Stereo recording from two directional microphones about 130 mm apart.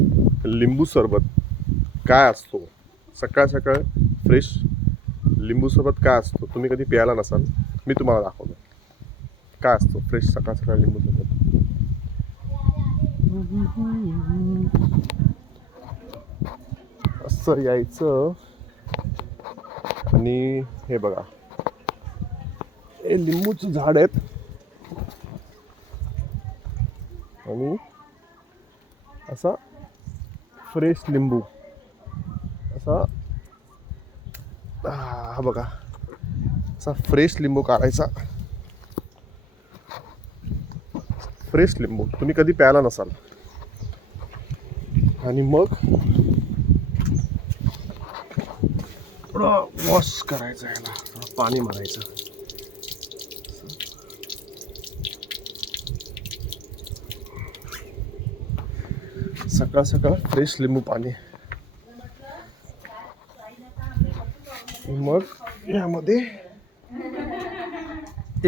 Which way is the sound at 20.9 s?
30° right (ahead or behind).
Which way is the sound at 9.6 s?
15° right (ahead or behind).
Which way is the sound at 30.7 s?
5° right (ahead or behind).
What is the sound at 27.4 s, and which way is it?
Speech, 10° right (ahead or behind).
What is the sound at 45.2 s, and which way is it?
Speech, 40° right (ahead or behind).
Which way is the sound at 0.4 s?
15° right (ahead or behind).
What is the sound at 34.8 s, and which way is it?
Speech, centre (ahead or behind).